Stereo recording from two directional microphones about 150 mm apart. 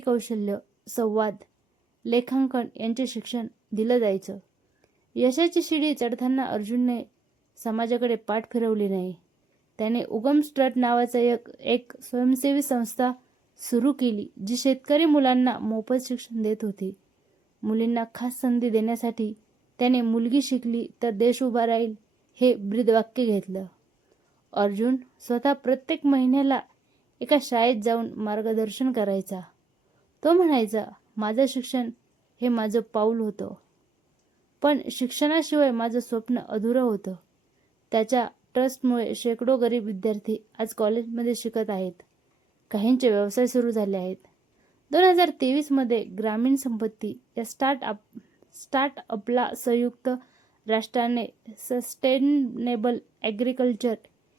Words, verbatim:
कौशल्य, संवाद, लेखांकन यांचे शिक्षण दिलं जायचं. यशाची शिडी चढताना अर्जुनने समाजाकडे पाठ फिरवली नाही. त्याने उगम ट्रस्ट नावाचा एक एक स्वयंसेवी संस्था सुरू केली, जी शेतकरी मुलांना मोफत शिक्षण देत होती. मुलींना खास संधी देण्यासाठी त्याने मुलगी शिकली तर देश उभा राहील हे ब्रीदवाक्य घेतलं. अर्जुन स्वतः प्रत्येक महिन्याला एका शाळेत जाऊन मार्गदर्शन करायचा. तो म्हणायचा, माझं शिक्षण हे माझं पाऊल होतं, पण शिक्षणाशिवाय माझं स्वप्न अधुरं होतं. त्याच्या ट्रस्टमुळे शेकडो गरीब विद्यार्थी आज कॉलेजमध्ये शिकत आहेत. काहींचे व्यवसाय सुरू झाले आहेत. दोन हजार तेवीसमध्ये ग्रामीण संपत्ती या स्टार्टअप स्टार्टअपला संयुक्त राष्ट्राने सस्टेनेबल ॲग्रिकल्चर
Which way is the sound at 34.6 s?
20° right (ahead or behind).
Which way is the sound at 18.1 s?
25° right (ahead or behind).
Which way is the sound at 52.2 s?
10° right (ahead or behind).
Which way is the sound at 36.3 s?
20° right (ahead or behind).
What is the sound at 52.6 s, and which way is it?
Speech, 25° right (ahead or behind).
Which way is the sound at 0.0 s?
25° right (ahead or behind).